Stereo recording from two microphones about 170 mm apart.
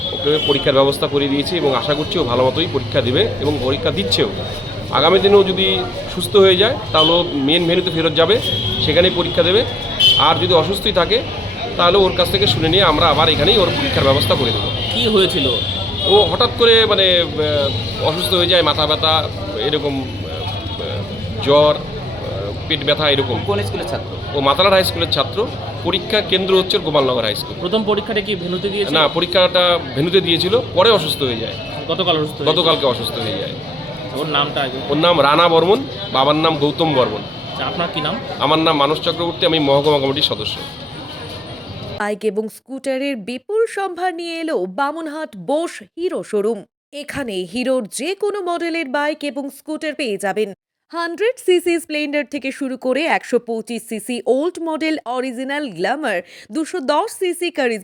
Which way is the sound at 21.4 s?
5° right (ahead or behind).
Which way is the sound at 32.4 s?
10° right (ahead or behind).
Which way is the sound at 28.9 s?
10° right (ahead or behind).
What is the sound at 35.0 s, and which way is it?
A man's voice, 5° right (ahead or behind).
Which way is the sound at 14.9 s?
30° right (ahead or behind).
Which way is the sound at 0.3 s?
10° right (ahead or behind).